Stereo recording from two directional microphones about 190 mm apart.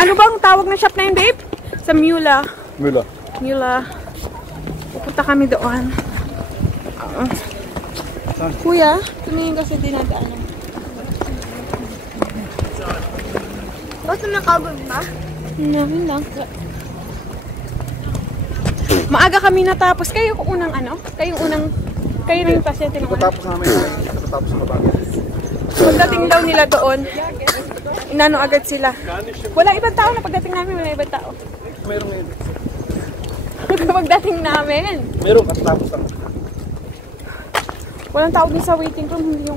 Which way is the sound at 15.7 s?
35° right (ahead or behind).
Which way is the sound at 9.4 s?
30° right (ahead or behind).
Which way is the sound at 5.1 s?
5° left (ahead or behind).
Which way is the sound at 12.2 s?
15° left (ahead or behind).